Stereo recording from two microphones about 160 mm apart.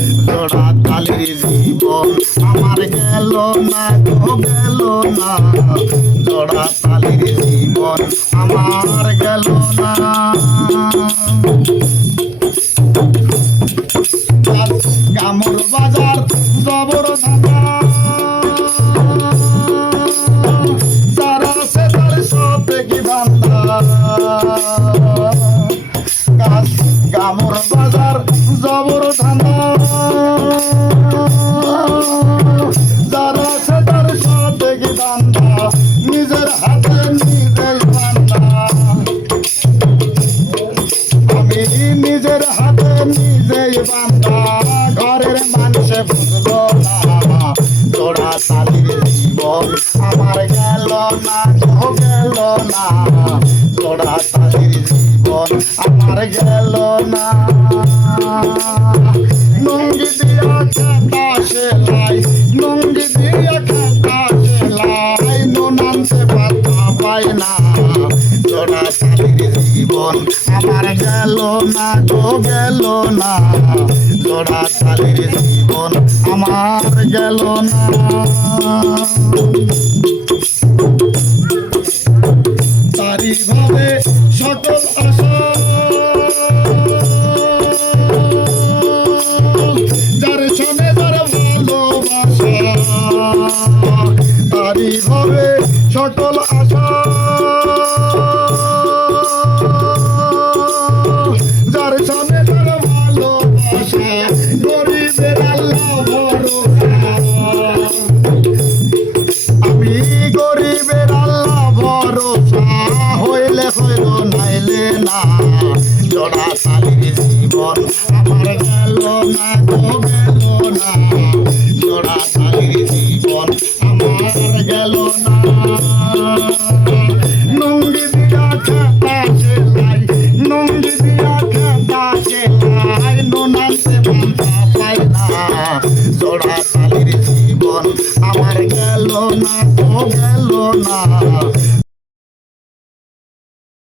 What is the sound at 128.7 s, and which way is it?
Music, 5° right (ahead or behind).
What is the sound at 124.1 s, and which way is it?
Music, 45° left (ahead or behind).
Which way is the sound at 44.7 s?
90° left.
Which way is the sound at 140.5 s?
Centre (ahead or behind).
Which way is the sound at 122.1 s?
65° left (ahead or behind).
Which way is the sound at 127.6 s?
25° left (ahead or behind).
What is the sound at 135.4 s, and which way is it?
Music, 5° right (ahead or behind).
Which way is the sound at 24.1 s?
15° right (ahead or behind).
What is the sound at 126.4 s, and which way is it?
Music, 10° left (ahead or behind).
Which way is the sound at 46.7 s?
15° left (ahead or behind).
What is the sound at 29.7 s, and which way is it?
Music, 20° right (ahead or behind).